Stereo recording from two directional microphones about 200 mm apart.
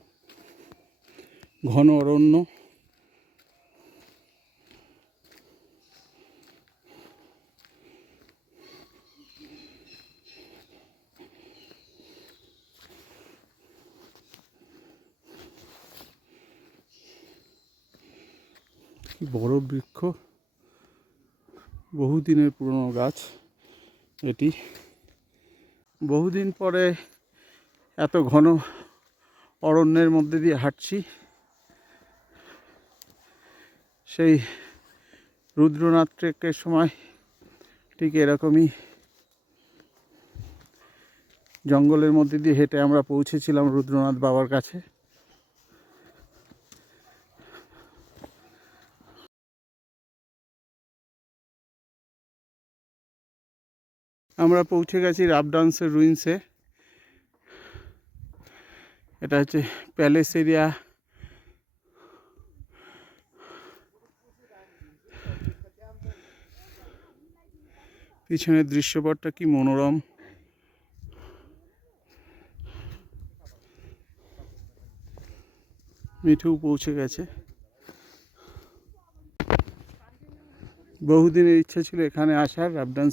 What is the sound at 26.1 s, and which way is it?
Speech, 10° right (ahead or behind).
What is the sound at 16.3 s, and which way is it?
Sniff, 35° right (ahead or behind).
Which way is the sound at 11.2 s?
35° right (ahead or behind).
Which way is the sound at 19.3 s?
25° right (ahead or behind).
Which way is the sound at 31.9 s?
10° right (ahead or behind).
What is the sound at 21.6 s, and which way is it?
Speech, 10° right (ahead or behind).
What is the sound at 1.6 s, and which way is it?
Speech, 35° right (ahead or behind).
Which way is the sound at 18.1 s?
45° right (ahead or behind).